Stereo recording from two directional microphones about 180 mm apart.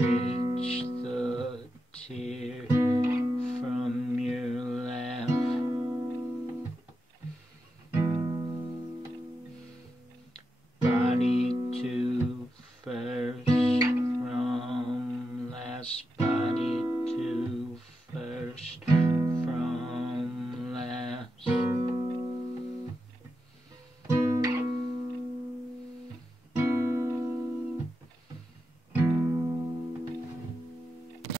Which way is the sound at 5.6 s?
20° right (ahead or behind).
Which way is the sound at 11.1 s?
35° left (ahead or behind).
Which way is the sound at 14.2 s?
Centre (ahead or behind).